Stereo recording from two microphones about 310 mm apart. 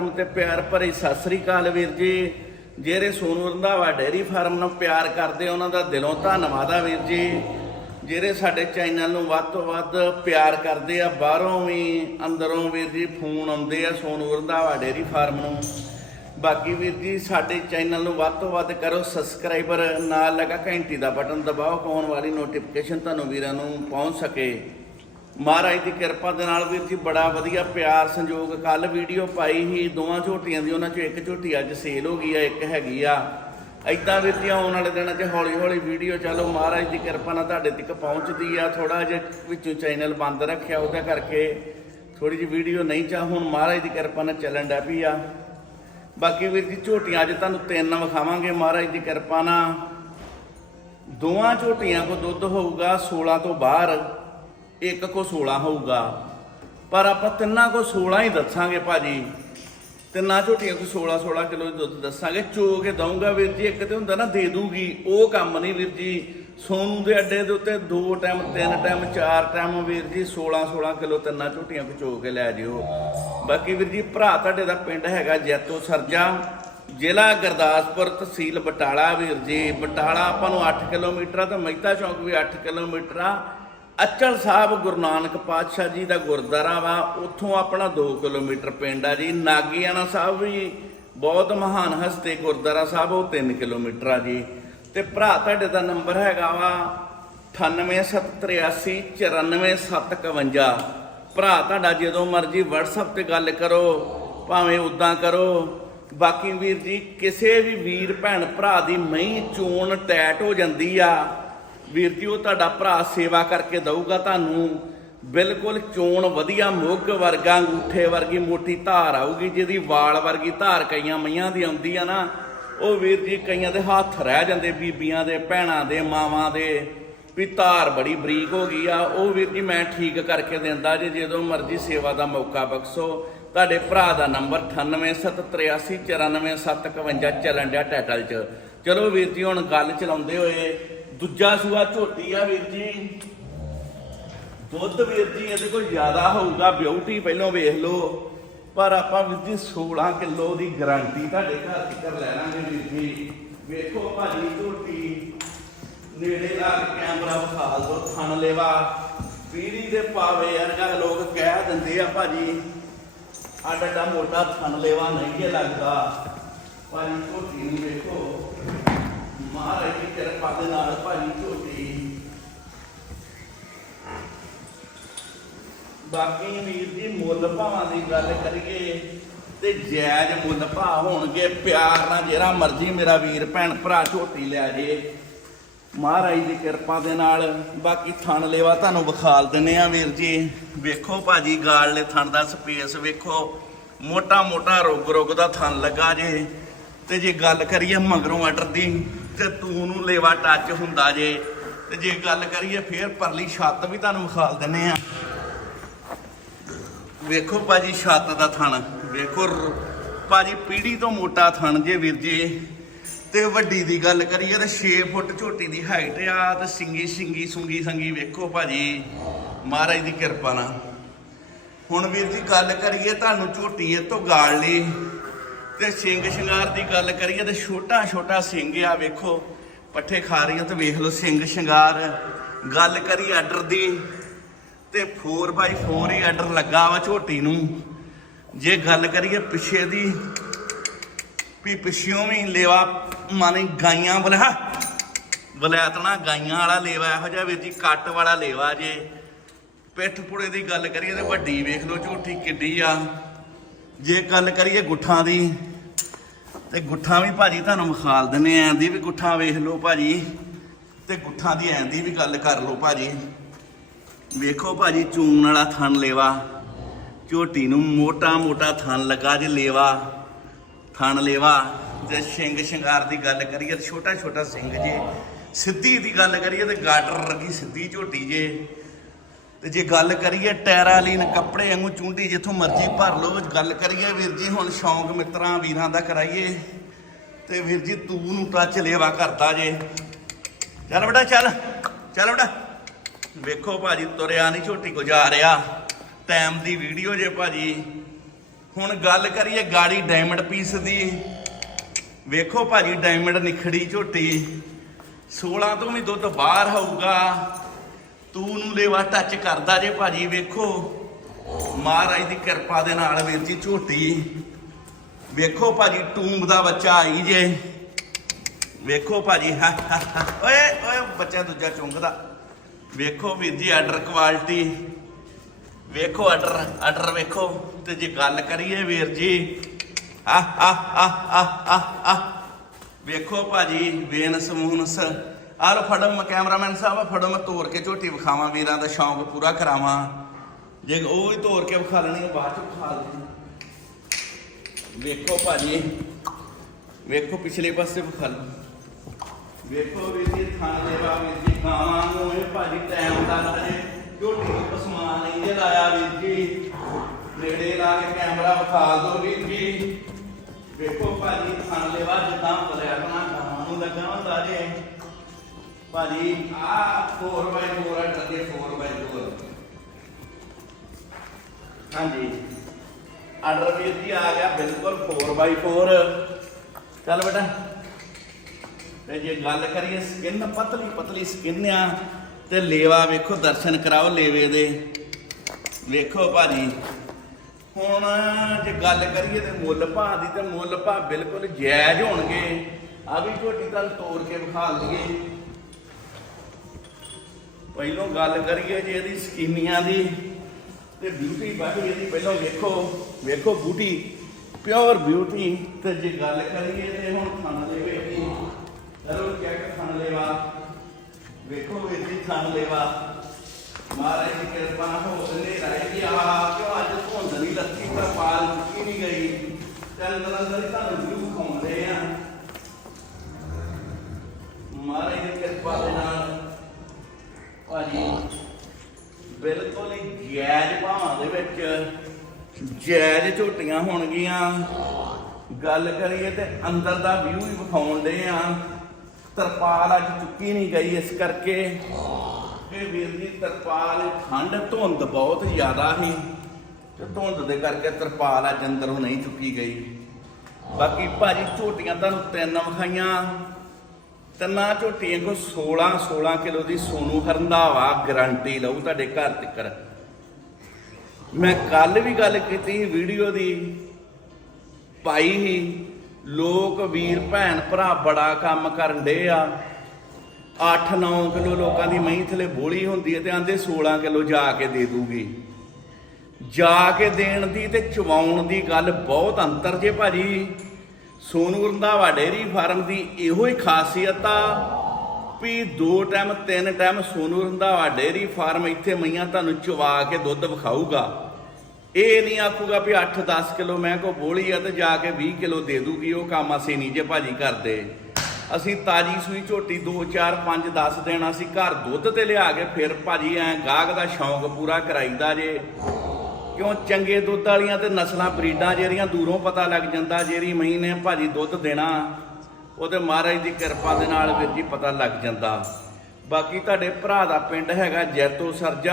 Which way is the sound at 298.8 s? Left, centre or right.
Centre.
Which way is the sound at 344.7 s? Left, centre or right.
Centre.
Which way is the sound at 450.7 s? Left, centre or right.
Centre.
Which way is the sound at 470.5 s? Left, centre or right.
Centre.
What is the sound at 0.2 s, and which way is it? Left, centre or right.
A man's voice, centre.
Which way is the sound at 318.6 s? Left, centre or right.
Centre.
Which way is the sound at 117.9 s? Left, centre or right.
Centre.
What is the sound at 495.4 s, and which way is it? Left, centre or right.
A man's voice, centre.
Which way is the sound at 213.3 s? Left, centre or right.
Centre.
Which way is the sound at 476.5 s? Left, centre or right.
Centre.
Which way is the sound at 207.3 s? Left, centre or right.
Centre.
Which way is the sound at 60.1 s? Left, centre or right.
Centre.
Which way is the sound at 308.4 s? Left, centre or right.
Centre.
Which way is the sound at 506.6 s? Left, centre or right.
Centre.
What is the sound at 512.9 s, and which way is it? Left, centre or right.
A man's voice, centre.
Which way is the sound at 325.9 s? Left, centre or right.
Centre.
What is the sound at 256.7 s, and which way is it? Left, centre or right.
A man's voice, centre.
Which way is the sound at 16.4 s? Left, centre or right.
Centre.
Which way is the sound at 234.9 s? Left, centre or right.
Centre.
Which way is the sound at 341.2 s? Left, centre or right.
Left.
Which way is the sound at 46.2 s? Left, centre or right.
Centre.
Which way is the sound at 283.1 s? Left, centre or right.
Centre.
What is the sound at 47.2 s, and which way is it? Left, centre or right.
A man's voice, centre.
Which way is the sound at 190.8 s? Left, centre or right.
Centre.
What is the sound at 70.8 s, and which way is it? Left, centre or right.
A man's voice, centre.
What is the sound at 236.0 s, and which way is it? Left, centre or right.
A man's voice, centre.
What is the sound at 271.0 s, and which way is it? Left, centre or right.
A man's voice, centre.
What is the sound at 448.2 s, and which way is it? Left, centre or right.
A man's voice, centre.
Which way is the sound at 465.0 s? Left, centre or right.
Centre.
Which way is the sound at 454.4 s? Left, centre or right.
Centre.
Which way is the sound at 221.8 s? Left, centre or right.
Centre.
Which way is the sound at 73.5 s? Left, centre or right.
Centre.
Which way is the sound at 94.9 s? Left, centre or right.
Centre.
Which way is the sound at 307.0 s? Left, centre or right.
Centre.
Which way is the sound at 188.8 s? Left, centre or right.
Centre.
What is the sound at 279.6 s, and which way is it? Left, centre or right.
A man's voice, centre.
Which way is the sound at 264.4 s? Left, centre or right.
Centre.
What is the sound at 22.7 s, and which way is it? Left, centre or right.
A man's voice, centre.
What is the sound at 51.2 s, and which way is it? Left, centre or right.
A man's voice, centre.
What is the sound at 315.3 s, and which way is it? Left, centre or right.
A man's voice, centre.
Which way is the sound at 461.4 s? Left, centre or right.
Centre.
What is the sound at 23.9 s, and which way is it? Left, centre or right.
A man's voice, centre.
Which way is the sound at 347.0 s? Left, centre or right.
Left.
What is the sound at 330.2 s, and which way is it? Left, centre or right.
A man's voice, centre.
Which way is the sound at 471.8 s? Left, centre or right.
Centre.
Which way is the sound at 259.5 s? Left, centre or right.
Centre.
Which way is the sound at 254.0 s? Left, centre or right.
Centre.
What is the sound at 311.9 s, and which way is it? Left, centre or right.
A man's voice, centre.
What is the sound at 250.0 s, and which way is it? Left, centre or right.
A man's voice, centre.